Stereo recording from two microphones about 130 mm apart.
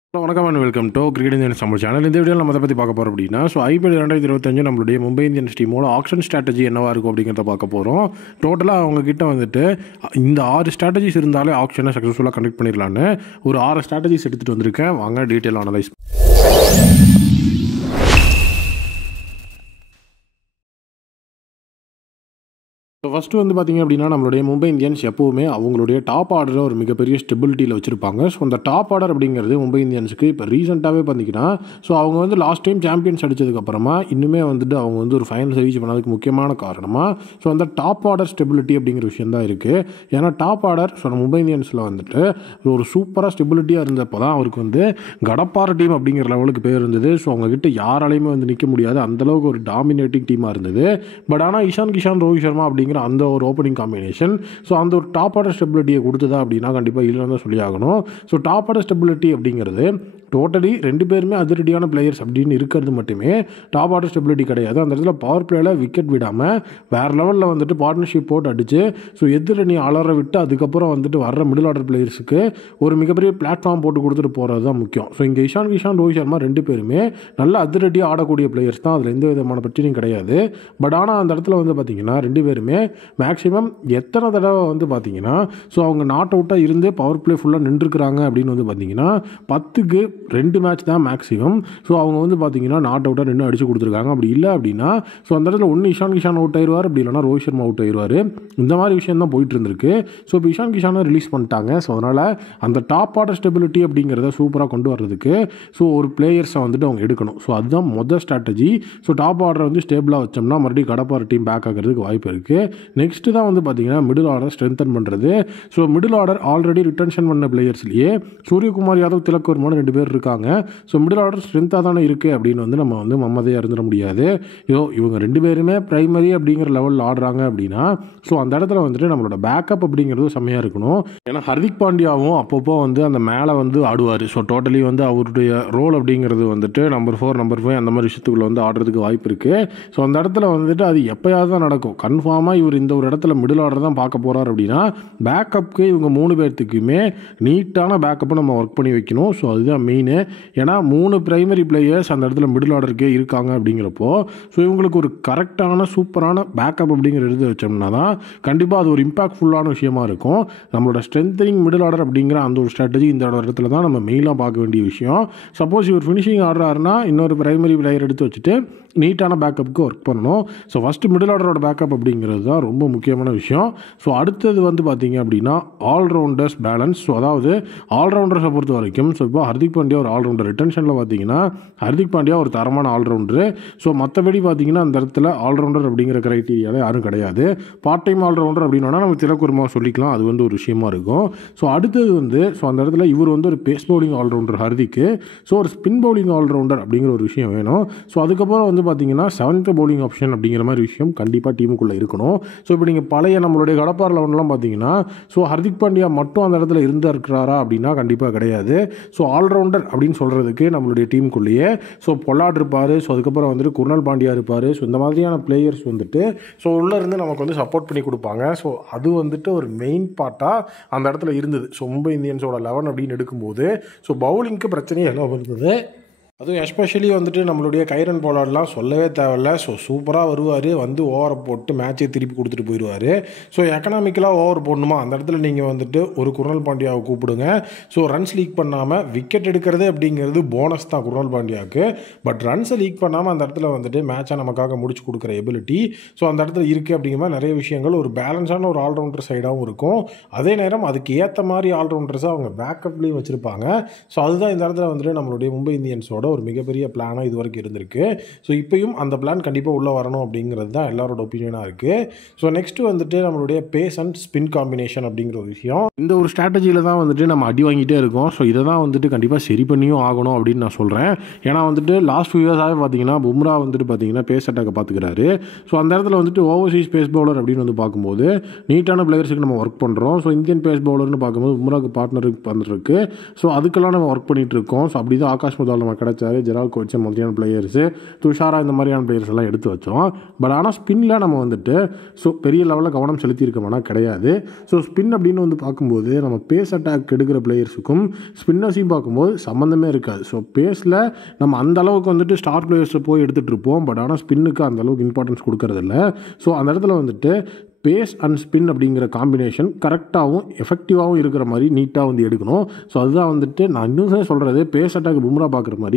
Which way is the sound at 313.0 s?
45° left (ahead or behind).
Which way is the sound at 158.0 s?
60° left (ahead or behind).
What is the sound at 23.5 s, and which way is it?
A man's voice, 35° left (ahead or behind).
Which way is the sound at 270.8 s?
85° left.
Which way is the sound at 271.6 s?
45° left (ahead or behind).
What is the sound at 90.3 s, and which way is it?
A man's voice, 45° left (ahead or behind).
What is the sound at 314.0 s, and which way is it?
Speech, 40° left (ahead or behind).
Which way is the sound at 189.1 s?
70° left (ahead or behind).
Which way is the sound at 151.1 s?
55° left (ahead or behind).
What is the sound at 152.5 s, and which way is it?
A man's voice, 65° left (ahead or behind).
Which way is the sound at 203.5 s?
50° left (ahead or behind).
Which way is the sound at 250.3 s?
50° left (ahead or behind).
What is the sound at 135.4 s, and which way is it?
A man's voice, 65° left (ahead or behind).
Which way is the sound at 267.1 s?
65° left (ahead or behind).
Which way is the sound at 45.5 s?
55° left (ahead or behind).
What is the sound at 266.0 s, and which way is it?
Speech, 90° left.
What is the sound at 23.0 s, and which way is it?
Speech, 50° left (ahead or behind).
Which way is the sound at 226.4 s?
60° left (ahead or behind).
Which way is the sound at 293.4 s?
40° left (ahead or behind).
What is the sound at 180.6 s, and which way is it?
Speech, 50° left (ahead or behind).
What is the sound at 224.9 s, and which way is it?
Speech, 30° left (ahead or behind).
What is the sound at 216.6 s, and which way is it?
Speech, 5° right (ahead or behind).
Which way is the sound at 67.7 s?
50° left (ahead or behind).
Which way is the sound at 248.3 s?
50° left (ahead or behind).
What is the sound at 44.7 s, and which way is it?
Speech, 60° left (ahead or behind).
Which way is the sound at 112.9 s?
40° left (ahead or behind).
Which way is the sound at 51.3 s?
60° left (ahead or behind).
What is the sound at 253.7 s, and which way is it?
A man's voice, 40° left (ahead or behind).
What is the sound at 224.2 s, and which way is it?
Speech, centre (ahead or behind).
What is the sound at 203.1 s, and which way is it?
A man's voice, 70° left (ahead or behind).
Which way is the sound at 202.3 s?
75° left (ahead or behind).